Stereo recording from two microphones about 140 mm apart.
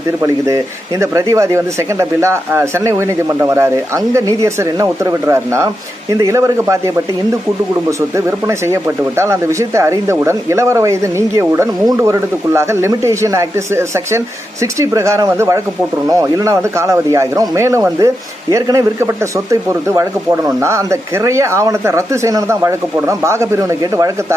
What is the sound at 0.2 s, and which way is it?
Speech, 20° right (ahead or behind).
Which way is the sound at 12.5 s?
20° right (ahead or behind).